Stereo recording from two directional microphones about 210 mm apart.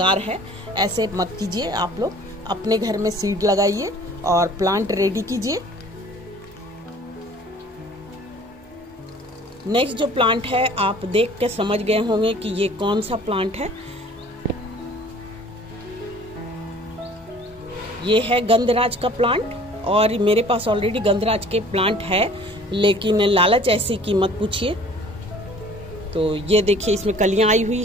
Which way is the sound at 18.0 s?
25° right (ahead or behind).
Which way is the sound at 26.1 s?
25° right (ahead or behind).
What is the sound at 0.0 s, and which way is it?
A woman's voice, 25° right (ahead or behind).